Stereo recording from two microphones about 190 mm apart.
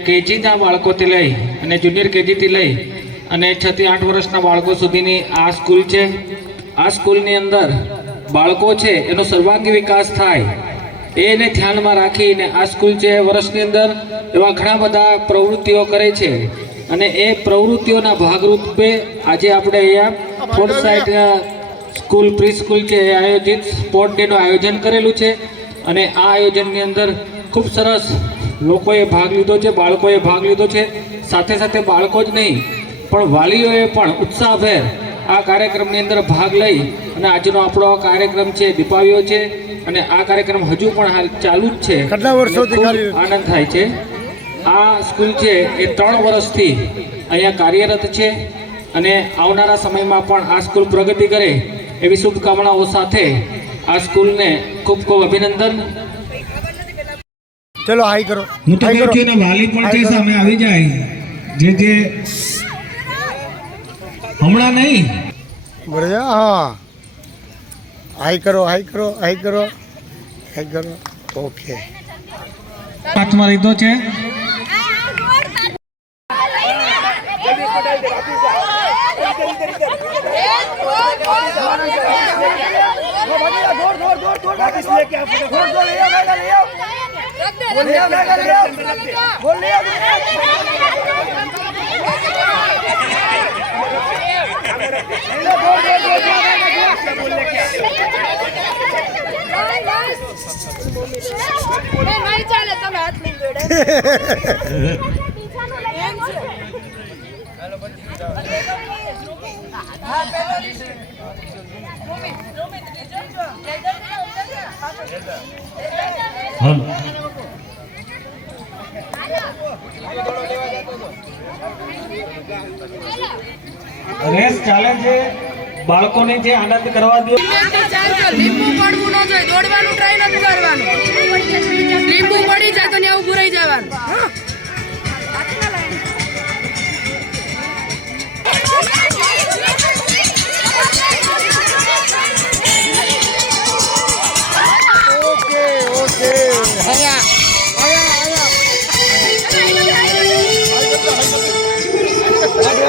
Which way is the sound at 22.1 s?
70° right (ahead or behind).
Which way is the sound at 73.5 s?
45° right (ahead or behind).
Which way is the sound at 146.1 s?
40° left (ahead or behind).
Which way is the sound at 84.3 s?
40° right (ahead or behind).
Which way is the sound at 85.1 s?
55° right (ahead or behind).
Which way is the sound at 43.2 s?
65° right (ahead or behind).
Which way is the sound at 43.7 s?
70° right (ahead or behind).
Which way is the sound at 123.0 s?
30° left (ahead or behind).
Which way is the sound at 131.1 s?
70° right (ahead or behind).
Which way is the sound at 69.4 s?
Centre (ahead or behind).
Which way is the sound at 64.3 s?
50° right (ahead or behind).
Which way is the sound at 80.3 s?
5° left (ahead or behind).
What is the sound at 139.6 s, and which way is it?
Music, 55° right (ahead or behind).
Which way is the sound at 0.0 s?
65° right (ahead or behind).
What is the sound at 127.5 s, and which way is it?
Speech, 65° right (ahead or behind).